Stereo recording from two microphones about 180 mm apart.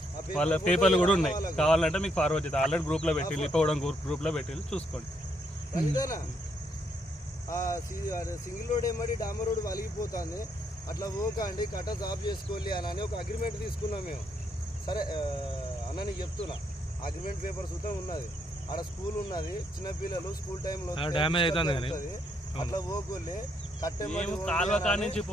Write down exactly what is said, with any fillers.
వాళ్ళ పేపర్లు కూడా ఉన్నాయి, కావాలంటే మీకు ఫార్వర్డ్ చేద్దాం. ఆల్రెడీ గ్రూప్లో పెట్టింది, ఇప్పవడం గ్రూప్లో పెట్టింది, చూసుకోండి. సింగిల్ రోడ్ ఏమడి డామర్ రోడ్ వలిగిపోతుంది, అట్లా పోకండి, కట్ట జాబ్ చేసుకోవాలి అని అని ఒక అగ్రిమెంట్ తీసుకున్నాం మేము. సరే అన్న నీకు చెప్తున్నా, అగ్రిమెంట్ పేపర్ సుతం ఉన్నది, ఆడ స్కూల్ ఉన్నది, చిన్నపిల్లలు స్కూల్ టైంలో అట్లా పోకోలే కట్టె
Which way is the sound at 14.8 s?
25° left (ahead or behind).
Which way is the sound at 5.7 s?
20° left (ahead or behind).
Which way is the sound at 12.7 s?
25° left (ahead or behind).